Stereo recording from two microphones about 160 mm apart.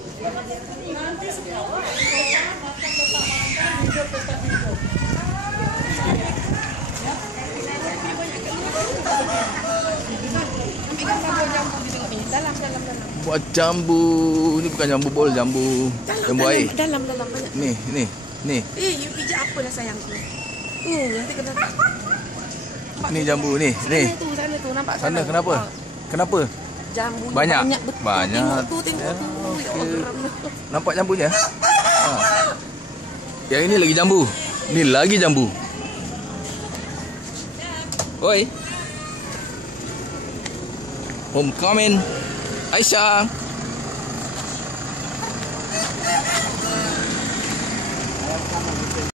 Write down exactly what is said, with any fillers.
Nanti semua makan bersama-sama, hidup tetap hidup. Ya, buat jambu, ini bukan jambu bol, jambu jambu air. Dalam dalam banyak. Nih, nih, nih. Eh, you pijak apa lah sayangku? Uh, nanti kena. Nih jambu nih, nih. Sana tu, sana tu nampak sana. Sana kenapa? Kenapa? Jambu banyak. Banyak. Betul. Banyak. Tengok tu, tengok ya, tu. Okay. Nampak jambunya? Ha. Yang ini lagi jambu. Ni lagi jambu. Oi. Homecoming. Aisyah.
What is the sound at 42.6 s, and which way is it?
Speech, 35° left (ahead or behind).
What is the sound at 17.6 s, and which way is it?
Speech, 5° right (ahead or behind).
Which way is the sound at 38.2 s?
35° left (ahead or behind).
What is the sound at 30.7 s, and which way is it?
Speech, 5° right (ahead or behind).